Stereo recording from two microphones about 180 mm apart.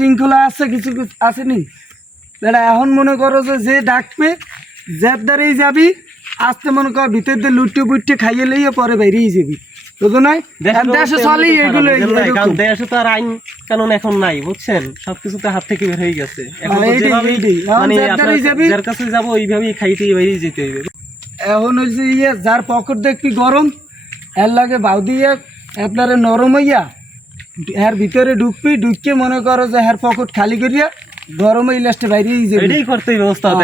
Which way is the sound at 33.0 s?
15° left (ahead or behind).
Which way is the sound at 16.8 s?
15° right (ahead or behind).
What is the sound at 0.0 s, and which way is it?
A man's voice, centre (ahead or behind).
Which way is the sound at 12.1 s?
Centre (ahead or behind).